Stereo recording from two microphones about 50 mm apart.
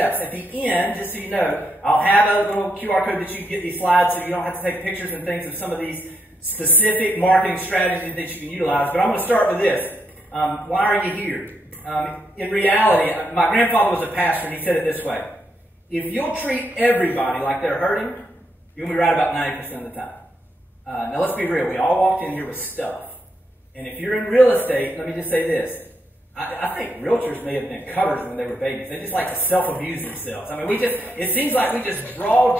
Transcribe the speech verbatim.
At the end, just so you know, I'll have a little Q R code that you can get these slides so you don't have to take pictures and things of some of these specific marketing strategies that you can utilize. But I'm going to start with this. Um, why are you here? Um, in reality, my grandfather was a pastor and he said it this way. If you'll treat everybody like they're hurting, you're going to be right about ninety percent of the time. Uh, now let's be real. We all walked in here with stuff. And if you're in real estate, let me just say this. I, I think realtors may have been cutters when they were babies. They just like to self-abuse themselves. I mean, we just, it seems like we just draw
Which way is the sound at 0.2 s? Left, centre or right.
Left.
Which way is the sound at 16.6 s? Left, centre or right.
Left.